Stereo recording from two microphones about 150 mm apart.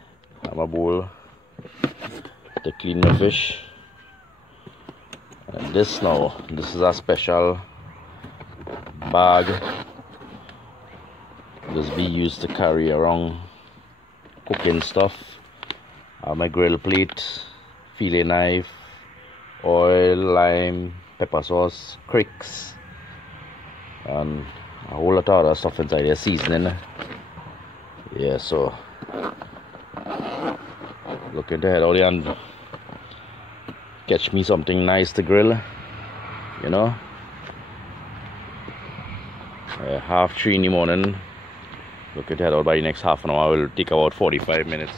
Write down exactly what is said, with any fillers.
have a bowl to clean my fish. And this now, this is a special bag. This be used to carry around cooking stuff. I have my grill plate, fillet knife, oil, lime, pepper sauce, cricks, and a whole lot of other stuff inside there, seasoning. Yeah, so looking to head out and catch me something nice to grill, you know. Uh, half three in the morning. Looking to head out by the next half an hour. It will take about forty-five minutes.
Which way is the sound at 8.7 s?
30° left (ahead or behind).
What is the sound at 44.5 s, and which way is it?
Speech, 10° left (ahead or behind).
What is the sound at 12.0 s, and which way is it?
Speech, 35° left (ahead or behind).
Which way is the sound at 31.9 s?
45° left (ahead or behind).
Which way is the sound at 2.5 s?
40° left (ahead or behind).